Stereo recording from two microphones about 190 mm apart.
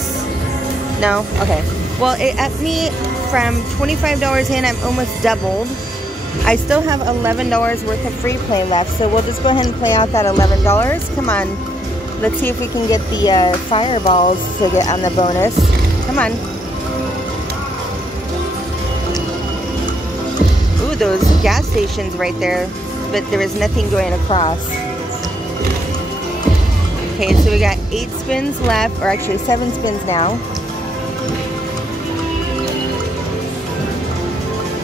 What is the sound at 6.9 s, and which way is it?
A woman's voice, 20° right (ahead or behind).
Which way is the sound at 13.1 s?
20° left (ahead or behind).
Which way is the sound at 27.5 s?
Centre (ahead or behind).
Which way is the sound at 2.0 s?
Centre (ahead or behind).